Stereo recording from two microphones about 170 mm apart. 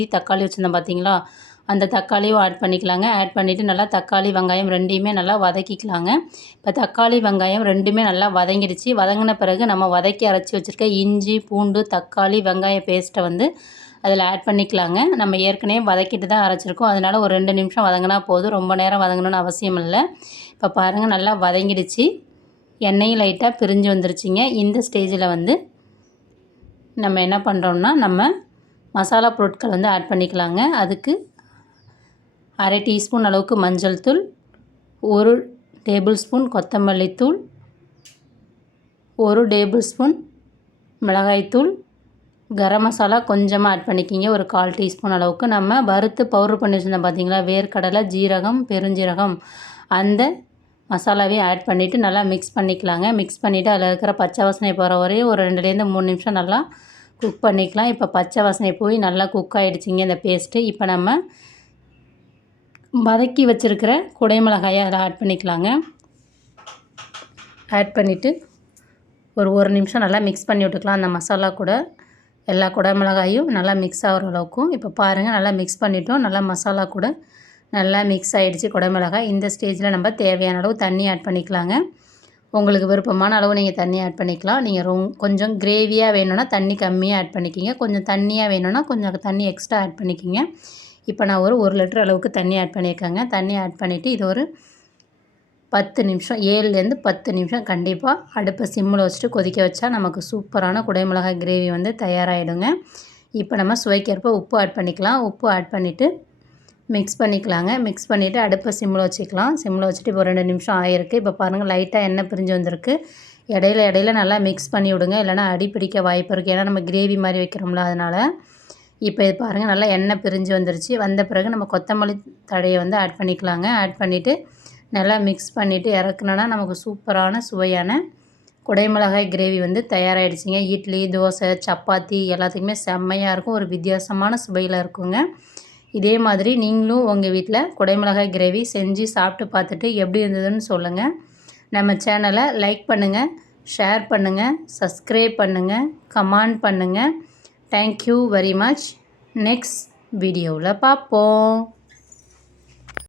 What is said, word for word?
தக்காளி வச்சுருந்தேன் பார்த்தீங்களா, அந்த தக்காளியும் ஆட் பண்ணிக்கலாங்க. ஆட் பண்ணிவிட்டு நல்லா தக்காளி வெங்காயம் ரெண்டையுமே நல்லா வதக்கிக்கலாங்க. இப்போ தக்காளி வெங்காயம் ரெண்டுமே நல்லா வதங்கிடுச்சு. வதங்கின பிறகு நம்ம வதக்கி அரைச்சி வச்சுருக்க இஞ்சி பூண்டு தக்காளி வெங்காய பேஸ்ட்டை வந்து அதில் ஆட் பண்ணிக்கலாங்க. நம்ம ஏற்கனவே வதக்கிட்டு தான் அரைச்சிருக்கோம், அதனால் ஒரு ரெண்டு நிமிஷம் வதங்கினா போதும், ரொம்ப நேரம் வதங்கணும்னு அவசியம் இல்லை. இப்போ பாருங்கள் நல்லா வதங்கிடுச்சு, எண்ணெயும் லைட்டாக பிரிஞ்சு வந்துருச்சுங்க. இந்த ஸ்டேஜில் வந்து நம்ம என்ன பண்ணுறோம்னா நம்ம மசாலா பொருட்கள் வந்து ஆட் பண்ணிக்கலாங்க. அதுக்கு அரை டீஸ்பூன் அளவுக்கு மஞ்சள் தூள், ஒரு டேபிள் ஸ்பூன் கொத்தமல்லி தூள், ஒரு டேபிள் ஸ்பூன் மிளகாய்த்தூள், கரம் மசாலா கொஞ்சமாக ஆட் பண்ணிக்கிங்க, ஒரு கால் டீஸ்பூன் அளவுக்கு. நம்ம வறுத்து பவுடர் பண்ணி வச்சுருந்தோம் பார்த்தீங்களா, வேர்க்கடலை ஜீரகம் பெருஞ்சீரகம், அந்த மசாலாவையும் ஆட் பண்ணிவிட்டு நல்லா மிக்ஸ் பண்ணிக்கலாங்க. மிக்ஸ் பண்ணிவிட்டு அதில் இருக்கிற பச்சை வாசனை போகிற வரையும் ஒரு ரெண்டுலேருந்து மூணு நிமிஷம் நல்லா குக் பண்ணிக்கலாம். இப்போ பச்சை வாசனை போய் நல்லா குக் ஆகிடுச்சிங்க இந்த பேஸ்ட்டு. இப்போ நம்ம வதக்கி வச்சுருக்கிற குடைமிளகாயை அதில் ஆட் பண்ணிக்கலாங்க. ஆட் பண்ணிவிட்டு ஒரு ஒரு நிமிஷம் நல்லா மிக்ஸ் பண்ணி விட்டுக்கலாம். அந்த மசாலா கூட எல்லா குடைமிளகாயும் நல்லா மிக்ஸ் ஆகிற அளவுக்கும். இப்போ பாருங்கள் நல்லா மிக்ஸ் பண்ணிவிட்டோம், நல்லா மசாலா கூட நல்லா மிக்ஸ் ஆகிடுச்சு குடைமிளகாய். இந்த ஸ்டேஜில் நம்ம தேவையான அளவு தண்ணி ஆட் பண்ணிக்கலாங்க. உங்களுக்கு விருப்பமான அளவு நீங்கள் தண்ணி ஆட் பண்ணிக்கலாம். நீங்கள் ரொ கொஞ்சம் கிரேவியாக வேணும்னா தண்ணி கம்மியாக ஆட் பண்ணிக்கிங்க, கொஞ்சம் தண்ணியாக வேணும்னா கொஞ்சம் தண்ணி எக்ஸ்ட்ரா ஆட் பண்ணிக்கிங்க. இப்போ நான் ஒரு ஒரு லிட்டர் அளவுக்கு தண்ணி ஆட் பண்ணியிருக்கேங்க. தண்ணி ஆட் பண்ணிவிட்டு இது ஒரு பத்து நிமிஷம் ஏழுலேருந்து பத்து நிமிஷம் கண்டிப்பாக அடுப்பை சிம்மில் வச்சுட்டு கொதிக்க வச்சா நமக்கு சூப்பரான குடைமிளகாய் கிரேவி வந்து தயாராகிடுங்க. இப்போ நம்ம சுவைக்கேற்ப உப்பு ஆட் பண்ணிக்கலாம். உப்பு ஆட் பண்ணிவிட்டு மிக்ஸ் பண்ணிக்கலாங்க. மிக்ஸ் பண்ணிவிட்டு அடுப்பை சிம்மில் வச்சுக்கலாம். சிம்மில் வச்சுட்டு இப்போ ரெண்டு நிமிஷம் ஆகிருக்கு. இப்போ பாருங்கள் லைட்டாக எண்ணெய் பிரிஞ்சு வந்திருக்கு. இடையில இடையில நல்லா மிக்ஸ் பண்ணி விடுங்க, இல்லைனா அடி பிடிக்க வாய்ப்பு இருக்குது, ஏன்னா நம்ம கிரேவி மாதிரி வைக்கிறோம்ல அதனால். இப்போ இது பாருங்கள் நல்லா எண்ணெய் பிரிஞ்சு வந்துருச்சு. வந்த பிறகு நம்ம கொத்தமல்லி தழையை வந்து ஆட் பண்ணிக்கலாங்க. ஆட் பண்ணிவிட்டு நல்லா மிக்ஸ் பண்ணிவிட்டு இறக்குனோன்னா நமக்கு சூப்பரான சுவையான குடைமிளகாய் கிரேவி வந்து தயாராகிடுச்சிங்க. இட்லி தோசை சப்பாத்தி எல்லாத்துக்குமே செம்மையாக இருக்கும், ஒரு வித்தியாசமான சுவையில் இருக்குங்க. இதே மாதிரி நீங்களும் உங்கள் வீட்டில் குடைமிளகாய் கிரேவி செஞ்சு சாப்பிட்டு பார்த்துட்டு எப்படி இருந்ததுன்னு சொல்லுங்கள். நம்ம சேனலை லைக் பண்ணுங்கள், ஷேர் பண்ணுங்கள், சப்ஸ்கிரைப் பண்ணுங்கள், கமெண்ட் பண்ணுங்கள். Thank you very much. நெக்ஸ்ட் வீடியோவில் பார்ப்போம்.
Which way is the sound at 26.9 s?
25° left (ahead or behind).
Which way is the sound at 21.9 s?
30° left (ahead or behind).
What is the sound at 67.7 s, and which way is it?
A woman's voice, 15° left (ahead or behind).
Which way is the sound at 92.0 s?
45° left (ahead or behind).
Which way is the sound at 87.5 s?
25° left (ahead or behind).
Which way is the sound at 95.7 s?
20° left (ahead or behind).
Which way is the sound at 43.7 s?
25° left (ahead or behind).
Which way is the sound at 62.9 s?
30° left (ahead or behind).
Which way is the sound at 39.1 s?
25° left (ahead or behind).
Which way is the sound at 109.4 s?
15° left (ahead or behind).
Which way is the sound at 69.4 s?
10° left (ahead or behind).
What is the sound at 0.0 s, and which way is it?
A woman's voice, 30° left (ahead or behind).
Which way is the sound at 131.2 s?
20° left (ahead or behind).